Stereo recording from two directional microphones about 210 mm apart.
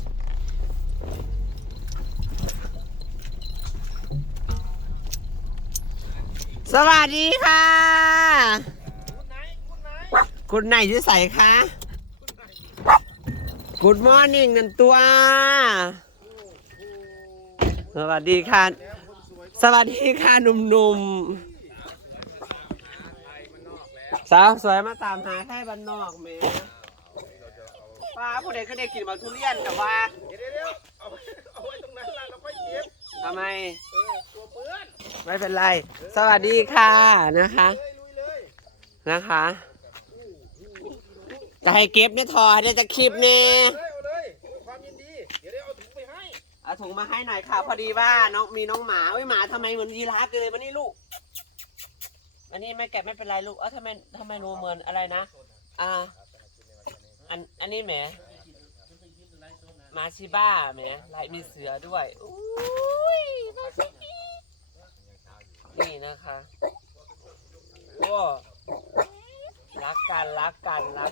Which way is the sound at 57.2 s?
25° left (ahead or behind).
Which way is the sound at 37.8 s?
30° left (ahead or behind).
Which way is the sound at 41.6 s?
25° left (ahead or behind).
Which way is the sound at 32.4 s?
10° left (ahead or behind).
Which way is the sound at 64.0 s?
25° left (ahead or behind).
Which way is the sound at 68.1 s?
25° left (ahead or behind).